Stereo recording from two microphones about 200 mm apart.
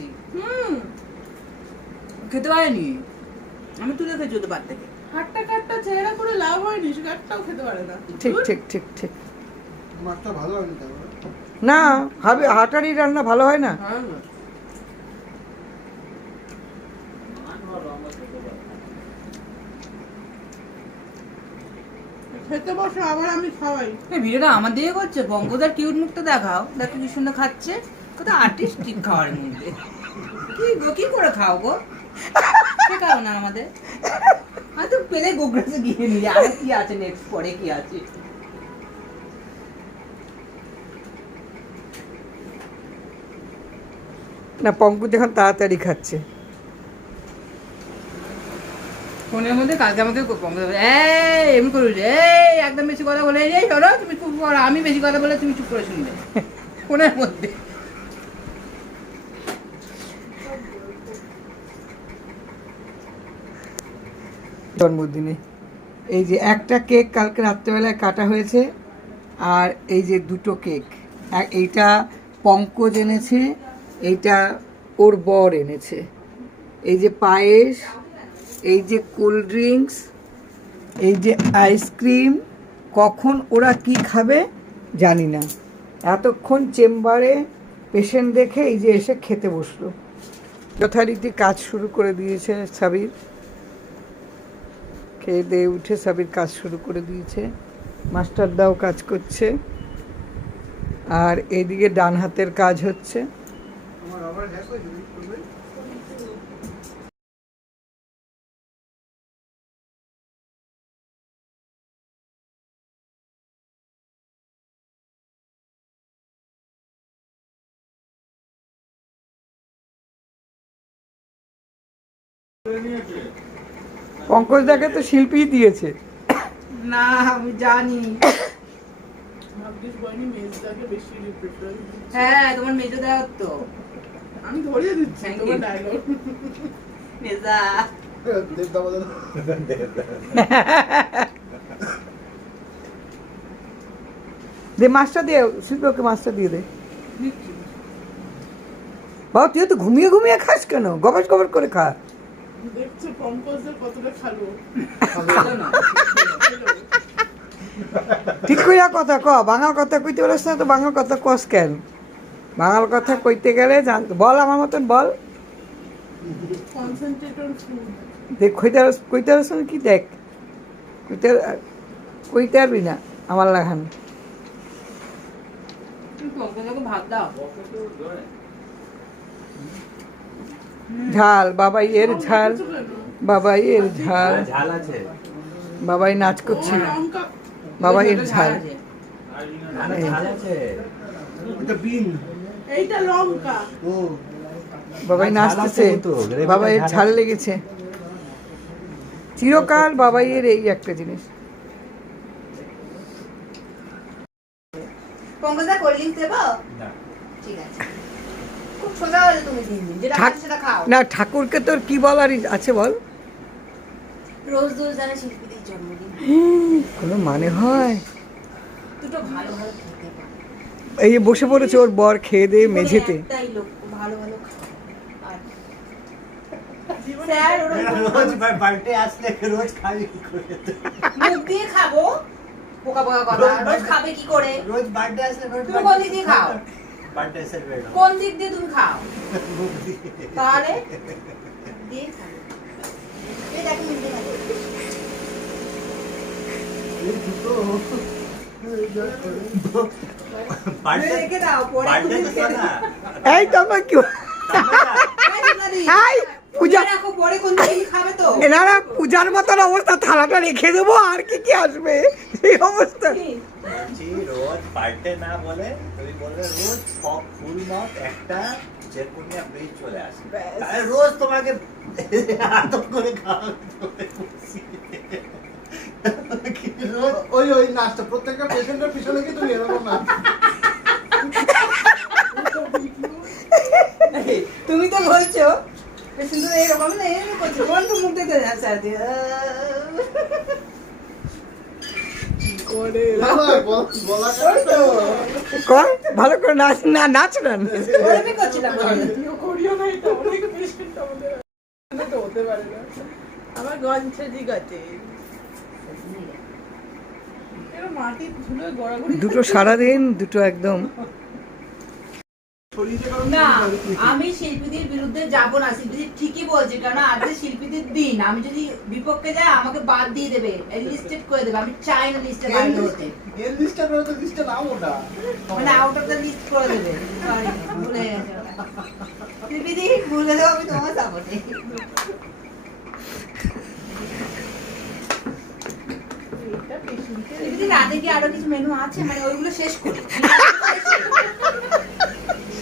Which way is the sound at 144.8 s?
5° right (ahead or behind).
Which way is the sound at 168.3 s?
10° right (ahead or behind).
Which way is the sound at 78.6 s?
10° right (ahead or behind).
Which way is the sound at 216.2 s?
Centre (ahead or behind).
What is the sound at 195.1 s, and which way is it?
Speech, 5° right (ahead or behind).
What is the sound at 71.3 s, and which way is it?
Speech, 10° right (ahead or behind).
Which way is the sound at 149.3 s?
10° right (ahead or behind).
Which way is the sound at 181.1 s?
Centre (ahead or behind).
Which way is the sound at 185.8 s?
Centre (ahead or behind).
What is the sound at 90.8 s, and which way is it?
A woman's voice, centre (ahead or behind).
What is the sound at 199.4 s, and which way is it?
Speech, 10° right (ahead or behind).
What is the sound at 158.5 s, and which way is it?
Speech, 10° right (ahead or behind).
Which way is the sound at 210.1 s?
Centre (ahead or behind).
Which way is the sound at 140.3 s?
5° right (ahead or behind).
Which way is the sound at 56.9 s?
5° left (ahead or behind).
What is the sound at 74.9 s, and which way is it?
A woman's voice, 5° right (ahead or behind).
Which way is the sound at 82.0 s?
15° right (ahead or behind).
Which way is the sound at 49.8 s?
Centre (ahead or behind).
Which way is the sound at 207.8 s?
Centre (ahead or behind).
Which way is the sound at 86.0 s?
15° right (ahead or behind).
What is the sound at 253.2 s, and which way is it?
A woman's voice, 5° left (ahead or behind).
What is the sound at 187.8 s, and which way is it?
Speech, centre (ahead or behind).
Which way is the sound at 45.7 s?
5° right (ahead or behind).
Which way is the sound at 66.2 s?
5° right (ahead or behind).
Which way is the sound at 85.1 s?
35° right (ahead or behind).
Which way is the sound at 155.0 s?
10° right (ahead or behind).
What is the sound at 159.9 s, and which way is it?
Speech, 5° right (ahead or behind).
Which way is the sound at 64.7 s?
Centre (ahead or behind).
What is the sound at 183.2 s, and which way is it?
Speech, 5° right (ahead or behind).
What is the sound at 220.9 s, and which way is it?
Speech, centre (ahead or behind).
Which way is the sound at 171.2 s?
5° right (ahead or behind).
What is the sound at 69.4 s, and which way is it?
Speech, 5° right (ahead or behind).